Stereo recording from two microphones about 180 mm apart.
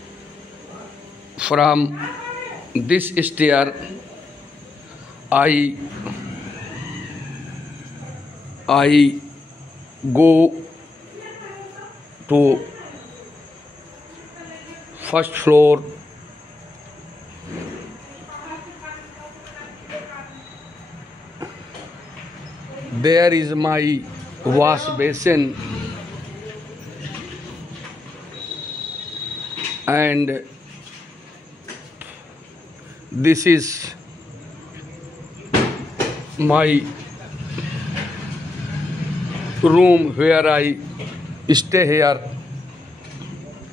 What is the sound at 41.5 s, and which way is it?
A man's voice, 20° right (ahead or behind).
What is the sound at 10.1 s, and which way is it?
A man's voice, 10° right (ahead or behind).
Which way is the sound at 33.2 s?
15° right (ahead or behind).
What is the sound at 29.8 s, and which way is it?
A man's voice, 15° right (ahead or behind).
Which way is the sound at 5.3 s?
10° right (ahead or behind).